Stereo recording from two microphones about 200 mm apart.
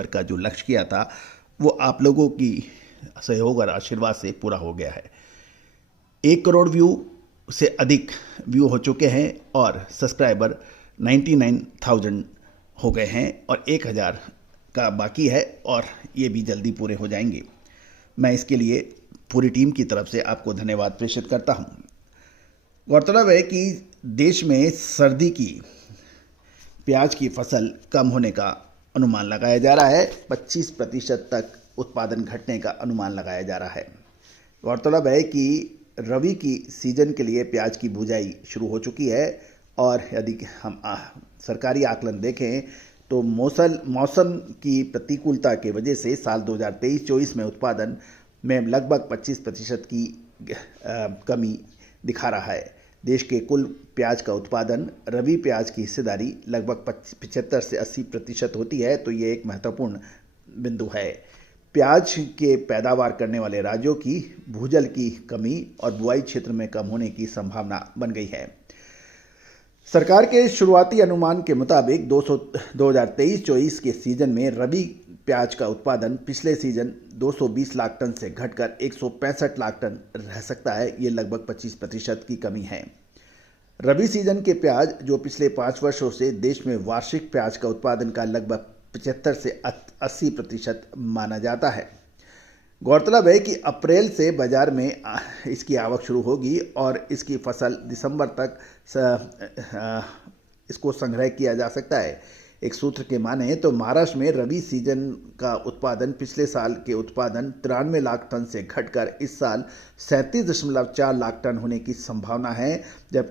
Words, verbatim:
का जो लक्ष्य किया था वो आप लोगों की सहयोग और आशीर्वाद से पूरा हो गया है। एक करोड़ व्यू से अधिक व्यू हो चुके हैं और सब्सक्राइबर निन्यानवे हज़ार हो गए हैं और एक हज़ार का बाकी है और ये भी जल्दी पूरे हो जाएंगे। मैं इसके लिए पूरी टीम की तरफ से आपको धन्यवाद प्रेषित करता हूँ। गौरतलब है कि देश में सर्दी की प्याज की फसल कम होने का अनुमान लगाया जा रहा है। पच्चीस प्रतिशत तक उत्पादन घटने का अनुमान लगाया जा रहा है। गौरतलब है कि रबी की सीजन के लिए प्याज की बुआई शुरू हो चुकी है और यदि हम आ, सरकारी आकलन देखें तो मौसम मौसम की प्रतिकूलता के वजह से साल दो हज़ार तेईस चौबीस में उत्पादन में लगभग पच्चीस प्रतिशत की आ, कमी दिखा रहा है। देश के कुल प्याज का उत्पादन रबी प्याज की हिस्सेदारी लगभग पचहत्तर से अस्सी प्रतिशत होती है, तो ये एक महत्वपूर्ण बिंदु है। प्याज के पैदावार करने वाले राज्यों की भूजल की कमी और बुआई क्षेत्र में कम होने की संभावना बन गई है। सरकार के शुरुआती अनुमान के मुताबिक दो हज़ार तेईस चौबीस के सीजन में रबी प्याज का उत्पादन पिछले सीजन दो सौ बीस लाख टन से घटकर एक सौ पैंसठ लाख टन रह सकता है। ये लगभग पच्चीस प्रतिशत की कमी है। रबी सीजन के प्याज जो पिछले पाँच वर्षों से देश में वार्षिक प्याज का उत्पादन का लगभग पचहत्तर से अस्सी प्रतिशत माना जाता है। गौरतलब है कि अप्रैल से बाजार में इसकी आवक शुरू होगी और इसकी फसल दिसंबर तक इसको संग्रह किया जा सकता है। एक सूत्र के माने तो महाराष्ट्र में रबी सीजन का उत्पादन पिछले साल के उत्पादन तिरानवे लाख टन से घटकर इस साल सैंतीस दशमलव चार लाख टन होने की संभावना है, जब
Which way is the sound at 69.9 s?
15° right (ahead or behind).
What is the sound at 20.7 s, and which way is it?
Speech, 25° right (ahead or behind).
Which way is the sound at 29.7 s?
15° right (ahead or behind).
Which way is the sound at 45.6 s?
10° right (ahead or behind).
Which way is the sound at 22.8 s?
55° right (ahead or behind).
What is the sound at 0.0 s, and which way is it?
Speech, 45° right (ahead or behind).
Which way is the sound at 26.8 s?
35° right (ahead or behind).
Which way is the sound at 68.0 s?
10° right (ahead or behind).